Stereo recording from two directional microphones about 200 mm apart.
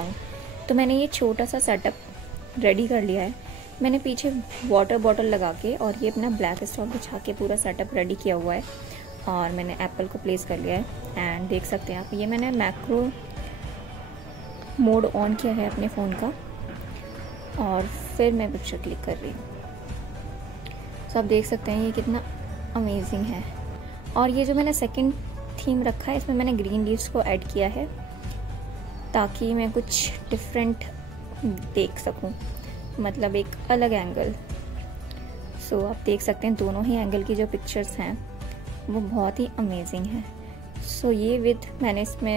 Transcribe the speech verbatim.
तो मैंने ये छोटा सा सेटअप रेडी कर लिया है। मैंने पीछे वाटर बॉटल लगा के और ये अपना ब्लैक स्टॉक बिछा के पूरा सेटअप रेडी किया हुआ है और मैंने एप्पल को प्लेस कर लिया है। एंड देख सकते हैं आप, ये मैंने मैक्रो मोड ऑन किया है अपने फ़ोन का और फिर मैं पिक्चर क्लिक कर रही हूँ। तो आप देख सकते हैं ये कितना अमेजिंग है। और ये जो मैंने सेकंड थीम रखा है इसमें मैंने ग्रीन लीव्स को ऐड किया है ताकि मैं कुछ डिफरेंट देख सकूं, मतलब एक अलग एंगल। सो so, आप देख सकते हैं दोनों ही एंगल की जो पिक्चर्स हैं वो बहुत ही अमेजिंग है। सो so, ये विद मैंने इसमें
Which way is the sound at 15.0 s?
30° right (ahead or behind).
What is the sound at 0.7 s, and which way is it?
A woman's voice, 30° right (ahead or behind).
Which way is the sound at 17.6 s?
30° right (ahead or behind).